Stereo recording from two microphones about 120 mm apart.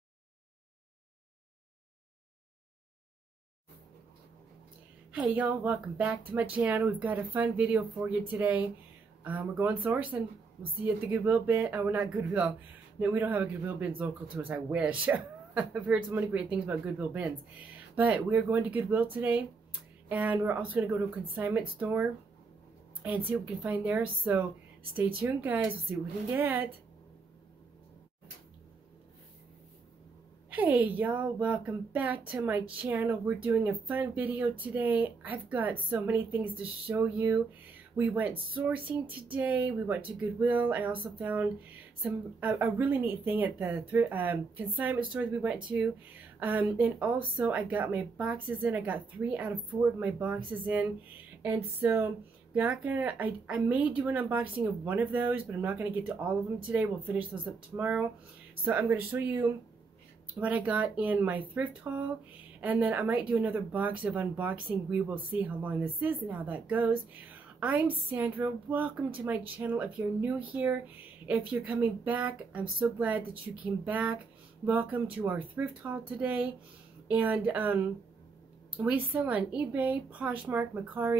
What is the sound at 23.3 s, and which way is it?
Speech, 15° right (ahead or behind).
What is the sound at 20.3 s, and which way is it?
Speech, 15° right (ahead or behind).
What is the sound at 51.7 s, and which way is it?
Speech, 20° right (ahead or behind).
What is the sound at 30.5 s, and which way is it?
Speech, 15° right (ahead or behind).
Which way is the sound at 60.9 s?
10° right (ahead or behind).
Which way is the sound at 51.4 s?
15° right (ahead or behind).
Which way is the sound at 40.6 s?
15° right (ahead or behind).